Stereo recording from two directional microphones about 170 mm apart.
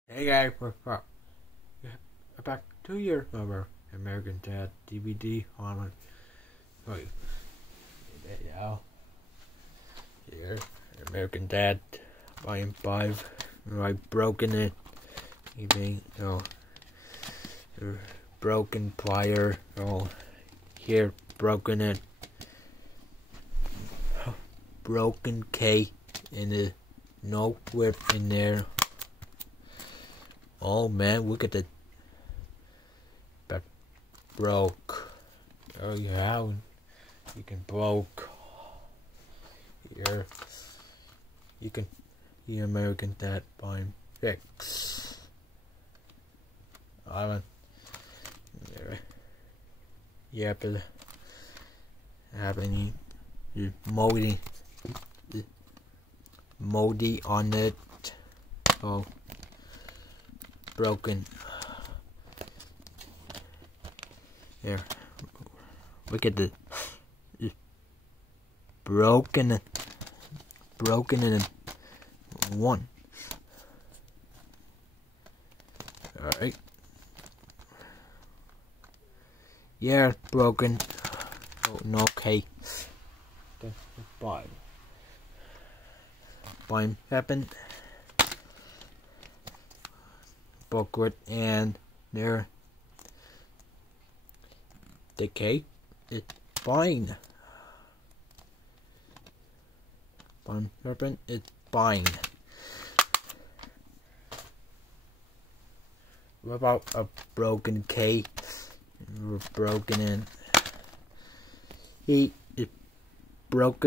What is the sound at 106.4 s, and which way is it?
Speech, 20° left (ahead or behind).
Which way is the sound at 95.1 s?
30° left (ahead or behind).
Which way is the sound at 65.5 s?
10° left (ahead or behind).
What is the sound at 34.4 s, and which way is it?
Speech, 25° left (ahead or behind).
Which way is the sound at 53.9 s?
15° left (ahead or behind).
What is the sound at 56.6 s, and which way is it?
Speech, 15° left (ahead or behind).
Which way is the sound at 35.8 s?
25° left (ahead or behind).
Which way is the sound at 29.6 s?
25° left (ahead or behind).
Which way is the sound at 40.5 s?
20° left (ahead or behind).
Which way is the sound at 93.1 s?
20° left (ahead or behind).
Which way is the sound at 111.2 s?
25° left (ahead or behind).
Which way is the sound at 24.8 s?
15° left (ahead or behind).